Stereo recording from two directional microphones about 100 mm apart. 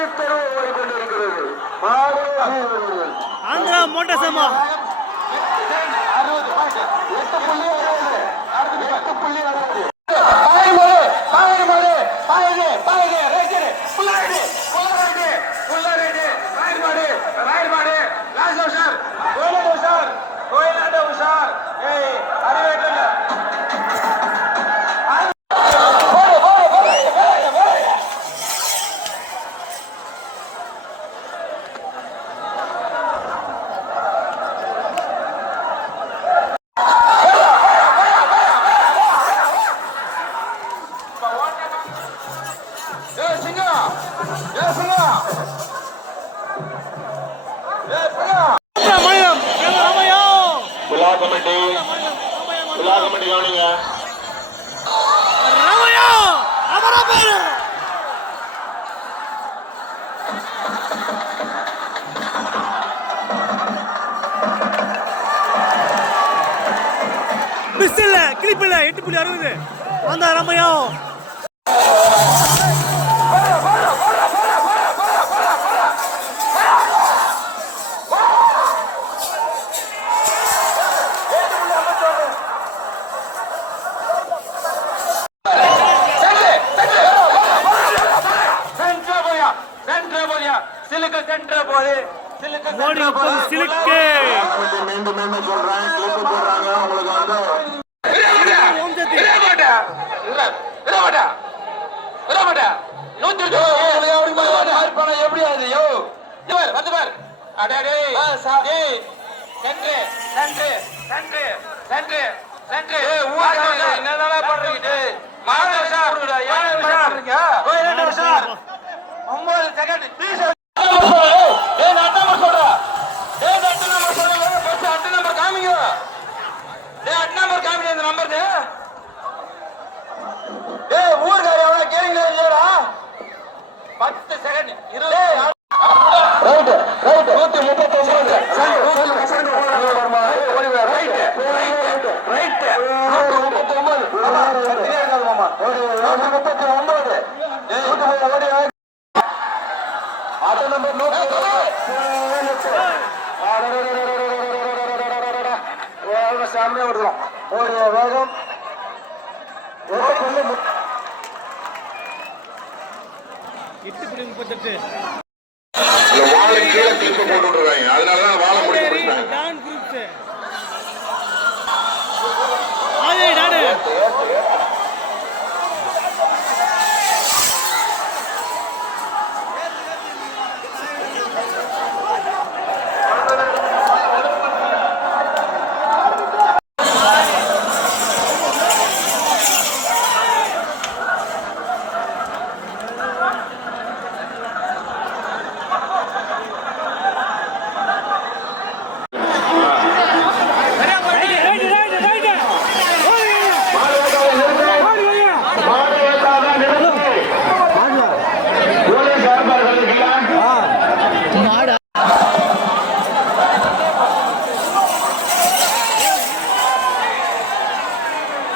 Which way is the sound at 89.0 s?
10° left (ahead or behind).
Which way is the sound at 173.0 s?
5° left (ahead or behind).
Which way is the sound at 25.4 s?
50° right (ahead or behind).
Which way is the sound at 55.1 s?
65° right (ahead or behind).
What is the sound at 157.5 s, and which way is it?
Speech, 40° right (ahead or behind).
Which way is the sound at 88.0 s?
45° left (ahead or behind).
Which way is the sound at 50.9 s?
90° right.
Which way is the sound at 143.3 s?
55° right (ahead or behind).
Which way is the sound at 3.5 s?
15° right (ahead or behind).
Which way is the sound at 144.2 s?
35° right (ahead or behind).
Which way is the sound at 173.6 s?
70° right (ahead or behind).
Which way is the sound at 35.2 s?
30° right (ahead or behind).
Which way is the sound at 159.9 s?
30° right (ahead or behind).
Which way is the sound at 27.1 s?
90° right.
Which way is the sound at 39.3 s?
50° left (ahead or behind).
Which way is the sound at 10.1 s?
55° right (ahead or behind).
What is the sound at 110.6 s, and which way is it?
Speech, 45° left (ahead or behind).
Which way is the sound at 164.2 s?
30° right (ahead or behind).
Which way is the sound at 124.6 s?
15° left (ahead or behind).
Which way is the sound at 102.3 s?
50° right (ahead or behind).